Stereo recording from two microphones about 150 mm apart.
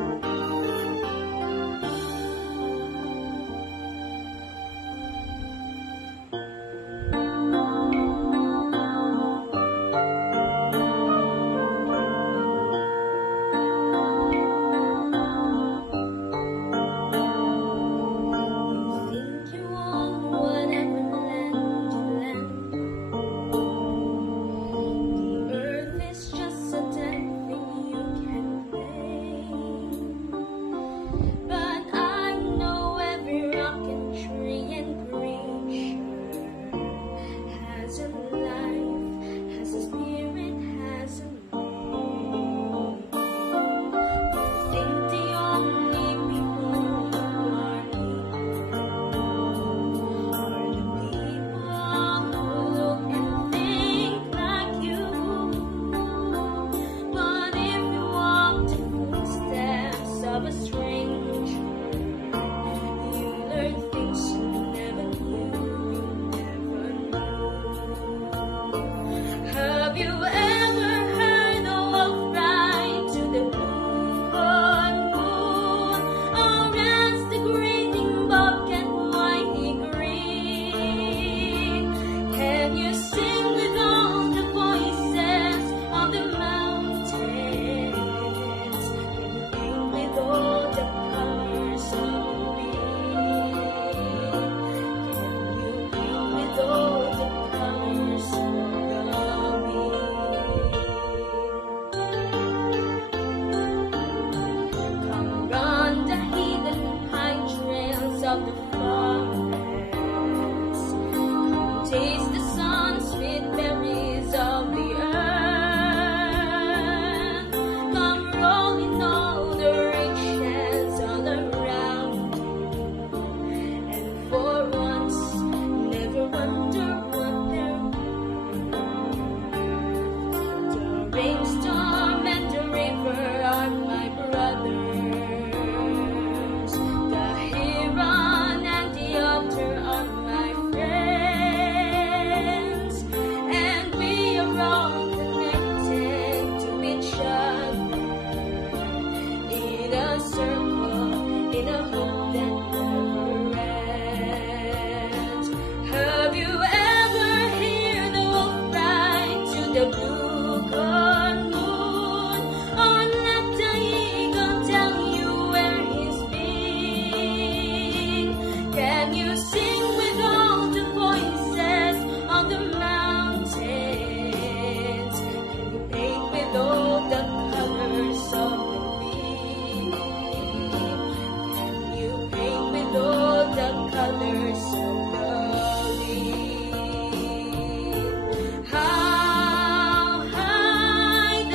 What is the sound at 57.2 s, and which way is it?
Music, centre (ahead or behind).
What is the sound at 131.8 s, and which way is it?
Music, centre (ahead or behind).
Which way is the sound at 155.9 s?
Centre (ahead or behind).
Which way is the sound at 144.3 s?
Centre (ahead or behind).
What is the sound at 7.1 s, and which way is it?
Music, 25° right (ahead or behind).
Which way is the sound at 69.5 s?
5° right (ahead or behind).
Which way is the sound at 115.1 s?
Centre (ahead or behind).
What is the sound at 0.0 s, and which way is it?
Music, 25° right (ahead or behind).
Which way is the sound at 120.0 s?
30° right (ahead or behind).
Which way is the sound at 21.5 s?
35° right (ahead or behind).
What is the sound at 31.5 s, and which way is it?
Music, centre (ahead or behind).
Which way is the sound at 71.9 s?
Centre (ahead or behind).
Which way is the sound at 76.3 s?
Centre (ahead or behind).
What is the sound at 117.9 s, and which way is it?
Music, centre (ahead or behind).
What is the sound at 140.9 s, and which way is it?
Music, centre (ahead or behind).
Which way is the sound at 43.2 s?
25° right (ahead or behind).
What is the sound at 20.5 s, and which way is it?
Music, centre (ahead or behind).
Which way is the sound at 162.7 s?
Centre (ahead or behind).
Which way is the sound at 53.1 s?
Centre (ahead or behind).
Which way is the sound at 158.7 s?
Centre (ahead or behind).